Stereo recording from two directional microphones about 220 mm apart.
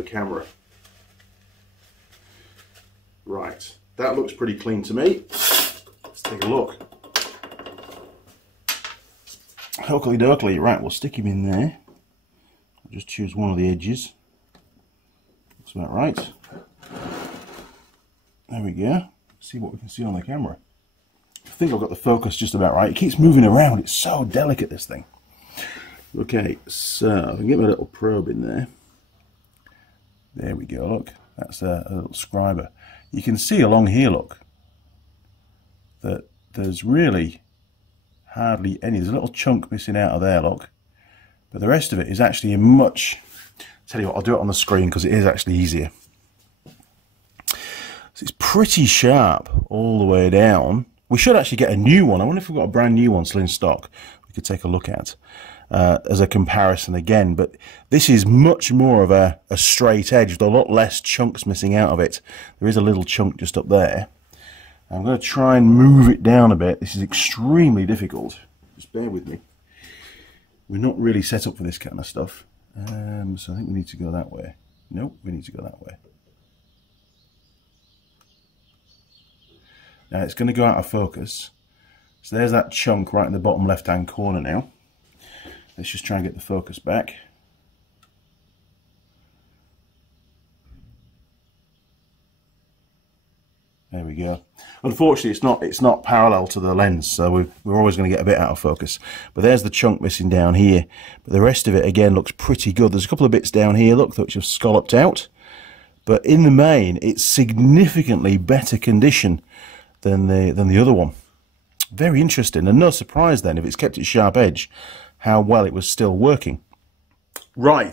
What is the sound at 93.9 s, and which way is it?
Speech, 30° left (ahead or behind).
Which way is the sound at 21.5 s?
30° left (ahead or behind).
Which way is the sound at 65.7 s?
20° right (ahead or behind).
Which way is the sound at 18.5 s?
40° right (ahead or behind).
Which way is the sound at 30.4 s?
50° left (ahead or behind).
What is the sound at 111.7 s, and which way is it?
Speech, 45° right (ahead or behind).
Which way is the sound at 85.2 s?
30° left (ahead or behind).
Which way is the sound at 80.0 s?
50° left (ahead or behind).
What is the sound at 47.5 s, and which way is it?
Gasp, 45° right (ahead or behind).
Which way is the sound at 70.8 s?
50° left (ahead or behind).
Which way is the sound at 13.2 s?
40° right (ahead or behind).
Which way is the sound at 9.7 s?
45° right (ahead or behind).